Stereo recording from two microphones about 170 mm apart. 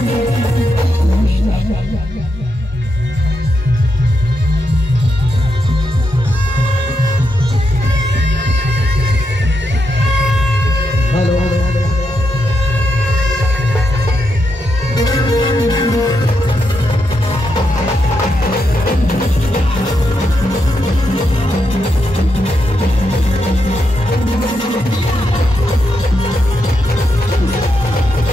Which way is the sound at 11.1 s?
40° left (ahead or behind).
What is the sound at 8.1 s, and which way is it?
Music, 90° right.